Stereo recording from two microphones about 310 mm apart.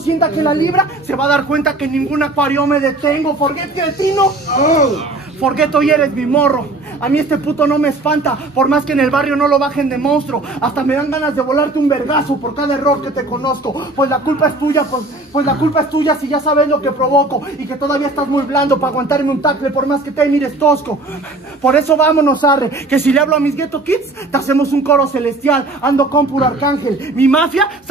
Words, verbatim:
sienta que la libra, se va a dar cuenta que en ningún acuario me detengo. Forget cretino. Forget hoy eres mi morro. A mí este puto no me espanta, por más que en el barrio no lo bajen de monstruo. Hasta me dan ganas de volarte un vergazo por cada error que te conozco. Pues la culpa es tuya, pues, pues la culpa es tuya si ya sabes lo que provoco. Y que todavía estás muy blando para aguantarme un tackle por más que te mires tosco. Por eso vámonos, arre, que si le hablo a mis Ghetto Kids, te hacemos un coro celestial. Ando con puro arcángel. Mi mafia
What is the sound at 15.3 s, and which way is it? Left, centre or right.
A man's voice, centre.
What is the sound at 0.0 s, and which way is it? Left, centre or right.
A woman's voice, centre.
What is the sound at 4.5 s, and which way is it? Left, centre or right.
Speech, left.